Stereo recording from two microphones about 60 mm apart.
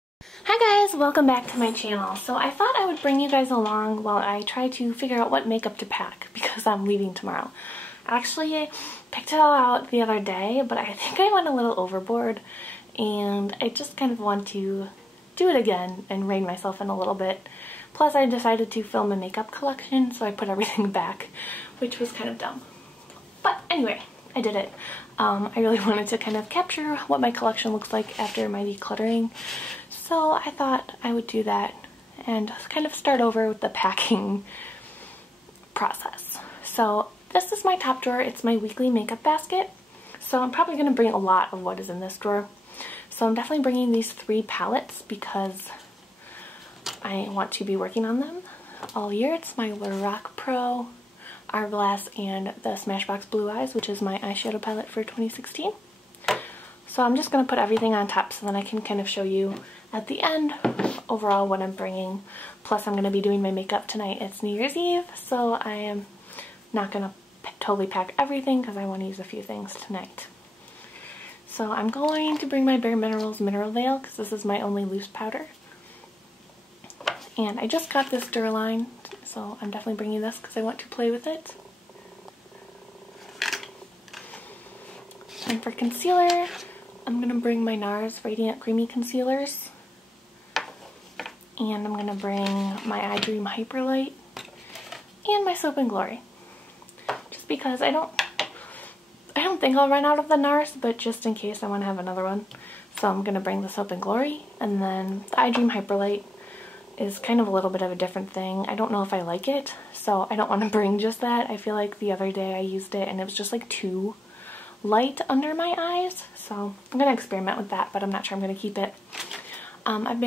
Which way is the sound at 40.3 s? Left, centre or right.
Left.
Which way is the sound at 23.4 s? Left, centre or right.
Left.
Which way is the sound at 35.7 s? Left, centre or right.
Left.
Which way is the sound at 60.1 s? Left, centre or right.
Left.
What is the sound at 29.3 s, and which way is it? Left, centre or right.
Speech, centre.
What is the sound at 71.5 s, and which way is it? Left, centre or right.
Speech, left.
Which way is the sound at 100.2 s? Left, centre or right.
Left.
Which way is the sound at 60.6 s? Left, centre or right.
Centre.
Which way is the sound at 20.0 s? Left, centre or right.
Left.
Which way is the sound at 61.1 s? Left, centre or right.
Left.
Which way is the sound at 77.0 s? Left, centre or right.
Centre.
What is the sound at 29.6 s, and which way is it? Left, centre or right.
Speech, left.